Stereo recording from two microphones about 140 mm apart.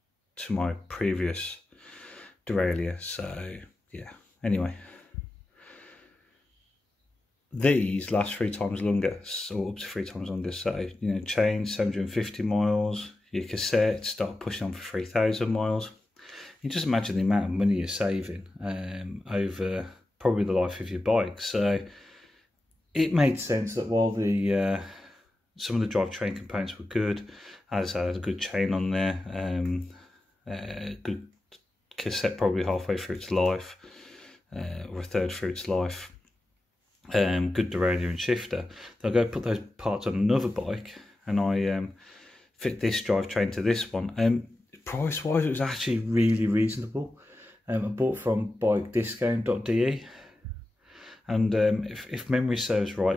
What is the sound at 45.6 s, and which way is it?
Speech, centre (ahead or behind).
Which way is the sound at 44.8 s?
15° left (ahead or behind).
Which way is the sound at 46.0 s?
10° right (ahead or behind).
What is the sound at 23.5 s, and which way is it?
Speech, 20° right (ahead or behind).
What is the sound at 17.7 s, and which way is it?
Speech, 5° right (ahead or behind).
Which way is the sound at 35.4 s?
5° left (ahead or behind).